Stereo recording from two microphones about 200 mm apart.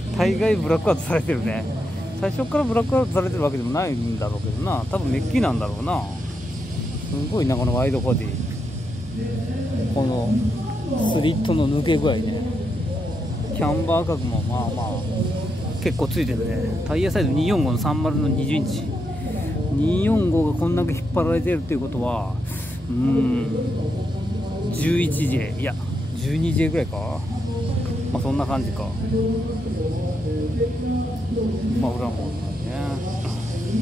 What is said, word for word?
大概ブラックアウトされてるね。最初からブラックアウトされてるわけでもないんだろうけどな。多分メッキなんだろうな。すごいなこのワイドボディ。このスリットの抜け具合ね。キャンバー角もまあまあ結構ついてるね。タイヤサイズにひゃくよんじゅうごのさんじゅうのにじゅうインチ。にひゃくよんじゅうごがこんだけ引っ張られてるっていうことは、うーん、じゅういちジェイ、いや、じゅうにジェイぐらいか。まあそんな感じか。まあ裏もね。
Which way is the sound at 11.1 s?
25° left (ahead or behind).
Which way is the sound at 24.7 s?
5° left (ahead or behind).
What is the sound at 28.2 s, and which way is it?
Speech, 5° left (ahead or behind).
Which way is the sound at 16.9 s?
Centre (ahead or behind).